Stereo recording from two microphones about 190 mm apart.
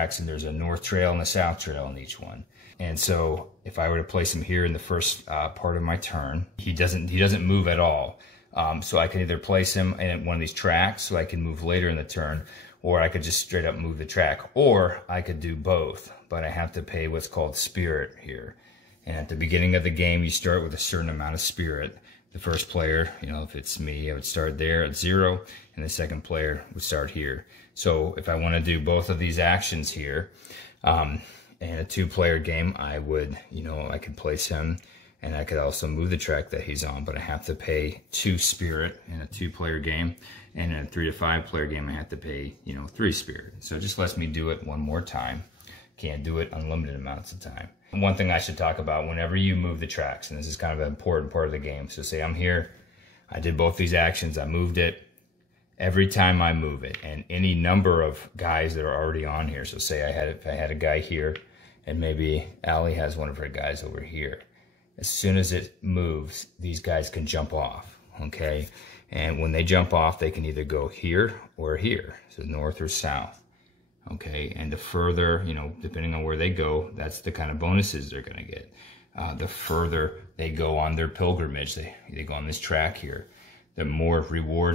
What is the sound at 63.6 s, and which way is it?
Speech, 70° left (ahead or behind).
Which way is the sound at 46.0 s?
65° left (ahead or behind).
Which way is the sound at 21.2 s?
55° left (ahead or behind).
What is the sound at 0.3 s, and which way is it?
Speech, 55° left (ahead or behind).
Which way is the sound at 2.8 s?
50° left (ahead or behind).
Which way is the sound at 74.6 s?
40° left (ahead or behind).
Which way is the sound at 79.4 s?
40° left (ahead or behind).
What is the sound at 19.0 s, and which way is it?
Speech, 65° left (ahead or behind).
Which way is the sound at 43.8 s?
60° left (ahead or behind).